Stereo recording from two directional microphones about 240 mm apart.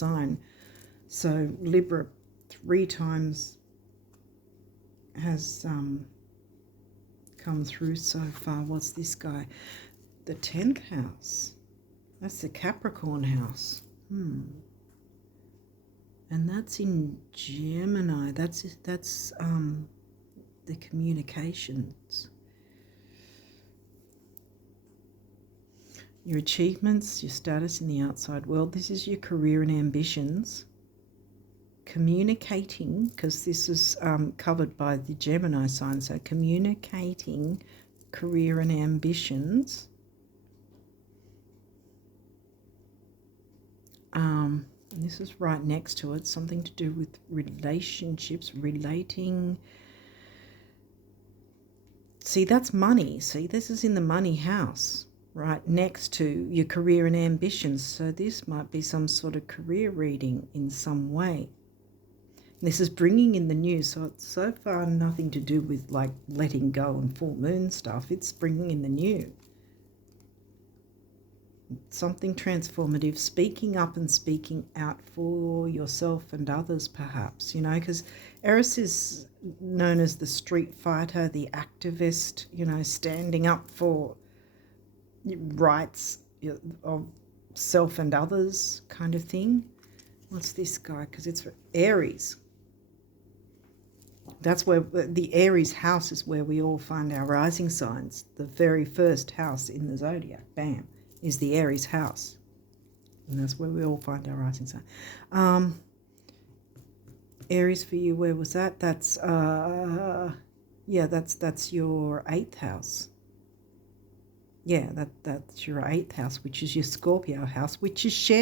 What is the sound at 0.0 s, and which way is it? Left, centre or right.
Speech, right.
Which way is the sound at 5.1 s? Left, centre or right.
Right.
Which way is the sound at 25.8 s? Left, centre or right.
Right.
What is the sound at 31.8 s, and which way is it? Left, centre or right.
Speech, right.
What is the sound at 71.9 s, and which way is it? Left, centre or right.
Speech, right.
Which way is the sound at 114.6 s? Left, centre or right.
Right.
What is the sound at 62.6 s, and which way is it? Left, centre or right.
Speech, right.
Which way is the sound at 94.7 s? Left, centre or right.
Right.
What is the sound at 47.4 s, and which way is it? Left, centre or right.
Speech, right.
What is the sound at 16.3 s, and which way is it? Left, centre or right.
Speech, right.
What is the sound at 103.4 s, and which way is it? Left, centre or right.
Speech, right.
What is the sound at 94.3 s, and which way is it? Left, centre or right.
Speech, right.